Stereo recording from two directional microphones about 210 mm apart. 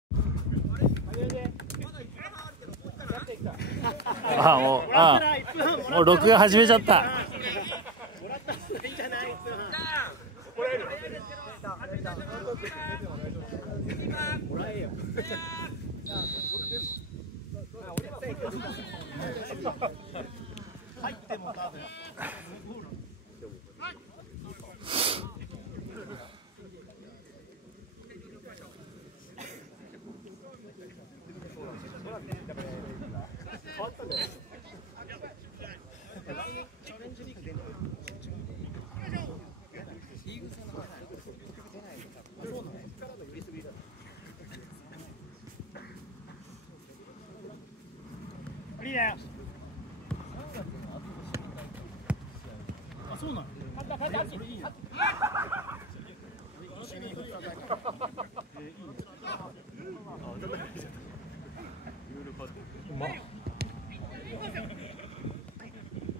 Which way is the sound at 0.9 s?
50° left (ahead or behind).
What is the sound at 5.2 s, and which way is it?
Speech, 50° left (ahead or behind).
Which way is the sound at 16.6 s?
15° left (ahead or behind).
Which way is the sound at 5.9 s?
20° right (ahead or behind).